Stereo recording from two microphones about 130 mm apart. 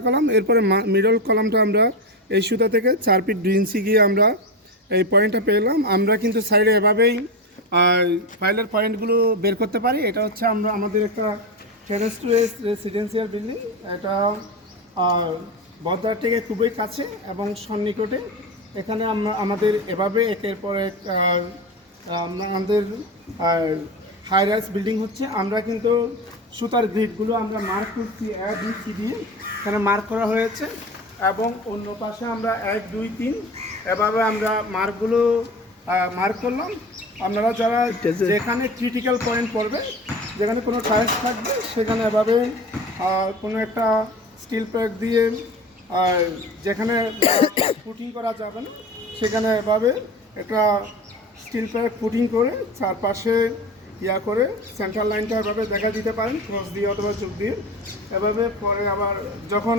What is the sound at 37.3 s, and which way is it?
Speech, 15° right (ahead or behind).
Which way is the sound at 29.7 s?
15° right (ahead or behind).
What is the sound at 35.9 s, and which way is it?
Speech, 20° right (ahead or behind).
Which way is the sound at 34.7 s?
5° right (ahead or behind).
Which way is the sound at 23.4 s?
30° right (ahead or behind).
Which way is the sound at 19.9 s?
35° right (ahead or behind).